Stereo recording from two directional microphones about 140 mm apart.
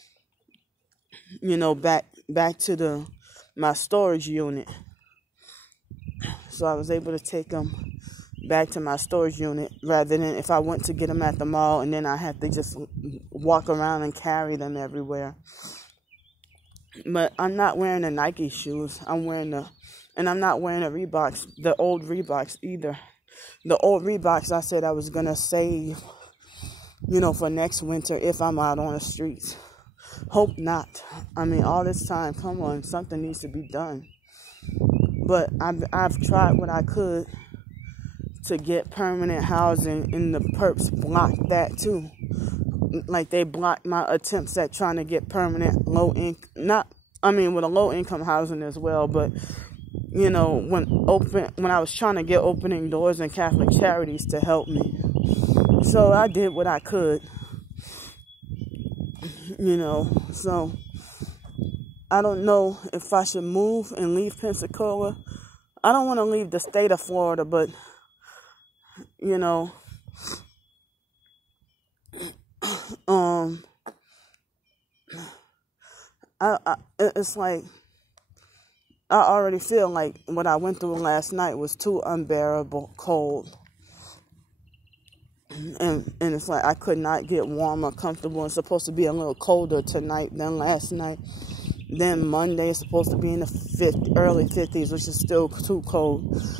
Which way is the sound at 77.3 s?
20° left (ahead or behind).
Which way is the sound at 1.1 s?
15° left (ahead or behind).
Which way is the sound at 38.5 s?
15° left (ahead or behind).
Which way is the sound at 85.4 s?
20° left (ahead or behind).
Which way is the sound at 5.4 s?
15° left (ahead or behind).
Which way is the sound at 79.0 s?
20° left (ahead or behind).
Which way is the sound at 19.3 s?
25° left (ahead or behind).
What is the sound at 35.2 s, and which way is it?
Speech, 20° left (ahead or behind).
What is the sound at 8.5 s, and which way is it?
Speech, 15° left (ahead or behind).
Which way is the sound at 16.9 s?
10° left (ahead or behind).